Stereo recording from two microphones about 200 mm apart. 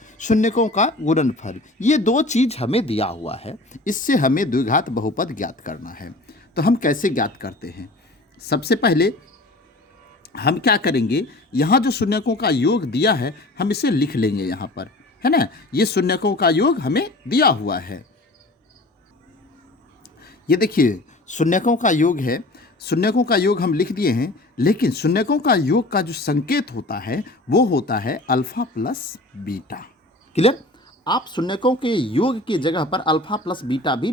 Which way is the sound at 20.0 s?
50° left (ahead or behind).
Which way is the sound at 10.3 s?
50° left (ahead or behind).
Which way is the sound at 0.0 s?
40° left (ahead or behind).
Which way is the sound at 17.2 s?
50° left (ahead or behind).